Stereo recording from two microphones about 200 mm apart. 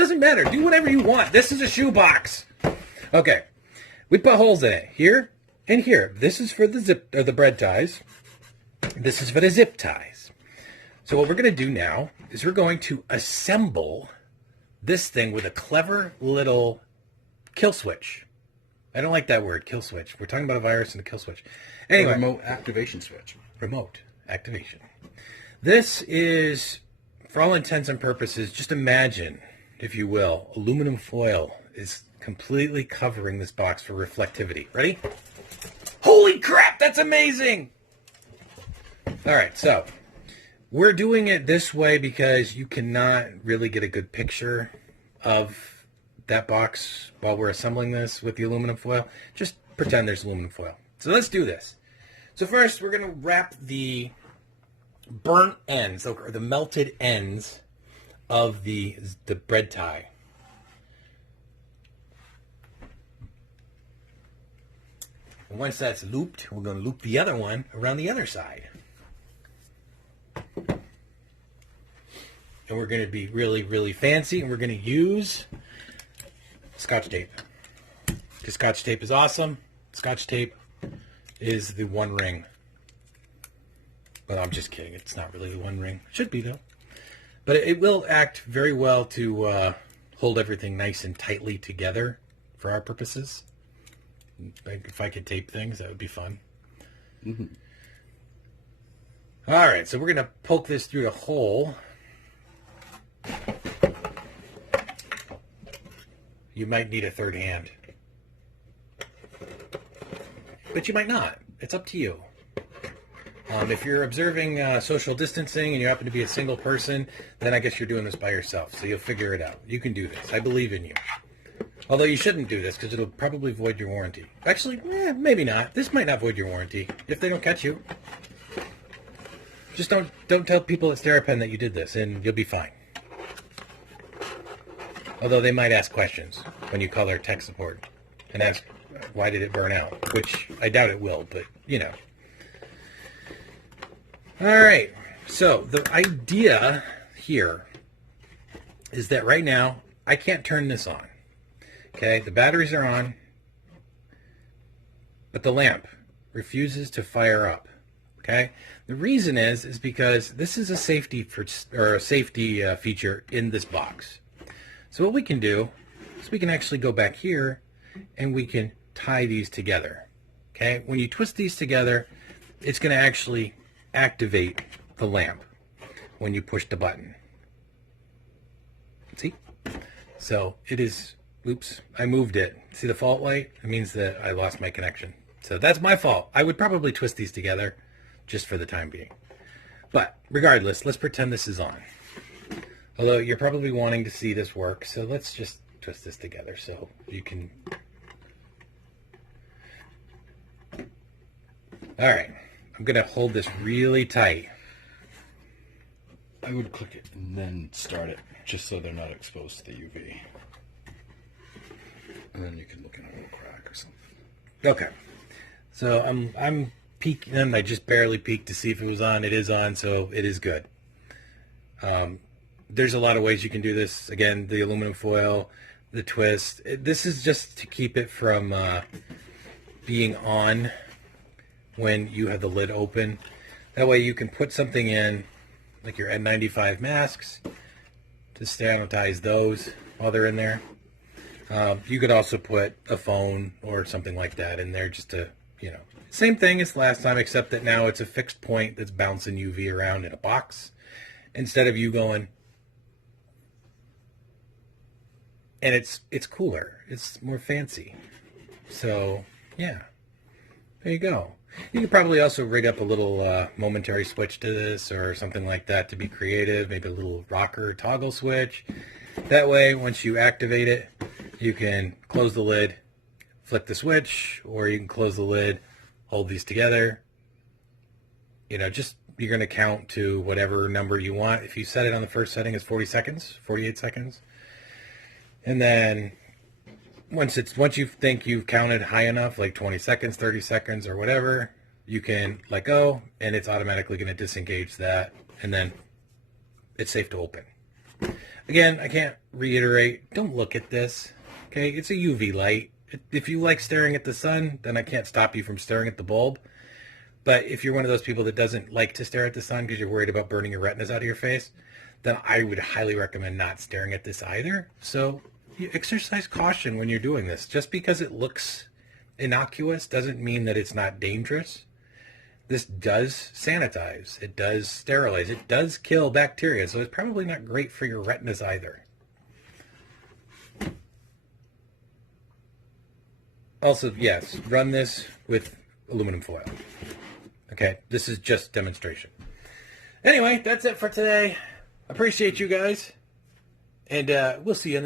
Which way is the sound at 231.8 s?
60° right (ahead or behind).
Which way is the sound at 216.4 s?
35° right (ahead or behind).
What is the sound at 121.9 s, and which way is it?
Speech, 55° right (ahead or behind).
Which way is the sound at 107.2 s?
60° right (ahead or behind).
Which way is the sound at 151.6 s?
55° right (ahead or behind).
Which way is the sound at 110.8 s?
50° right (ahead or behind).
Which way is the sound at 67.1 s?
45° right (ahead or behind).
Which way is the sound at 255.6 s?
55° right (ahead or behind).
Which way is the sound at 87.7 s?
55° right (ahead or behind).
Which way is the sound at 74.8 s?
35° right (ahead or behind).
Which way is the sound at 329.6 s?
50° right (ahead or behind).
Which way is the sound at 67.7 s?
30° right (ahead or behind).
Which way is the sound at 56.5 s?
30° right (ahead or behind).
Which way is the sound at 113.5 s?
55° right (ahead or behind).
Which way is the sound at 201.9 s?
55° right (ahead or behind).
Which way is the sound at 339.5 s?
55° right (ahead or behind).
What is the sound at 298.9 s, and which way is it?
Speech, 60° right (ahead or behind).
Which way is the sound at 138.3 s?
55° right (ahead or behind).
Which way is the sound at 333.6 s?
60° right (ahead or behind).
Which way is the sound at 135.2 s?
55° right (ahead or behind).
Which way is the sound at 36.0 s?
55° right (ahead or behind).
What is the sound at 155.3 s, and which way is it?
Speech, 55° right (ahead or behind).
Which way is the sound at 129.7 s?
55° right (ahead or behind).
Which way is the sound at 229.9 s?
60° right (ahead or behind).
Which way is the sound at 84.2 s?
40° right (ahead or behind).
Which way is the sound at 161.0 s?
55° right (ahead or behind).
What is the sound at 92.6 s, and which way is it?
Speech, 55° right (ahead or behind).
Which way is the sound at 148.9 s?
55° right (ahead or behind).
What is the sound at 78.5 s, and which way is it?
Speech, 45° right (ahead or behind).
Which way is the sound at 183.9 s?
60° right (ahead or behind).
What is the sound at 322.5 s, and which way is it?
Speech, 55° right (ahead or behind).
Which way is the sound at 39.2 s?
55° right (ahead or behind).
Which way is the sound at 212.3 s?
55° left (ahead or behind).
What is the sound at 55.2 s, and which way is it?
Speech, 25° right (ahead or behind).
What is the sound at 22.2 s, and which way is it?
Speech, 55° left (ahead or behind).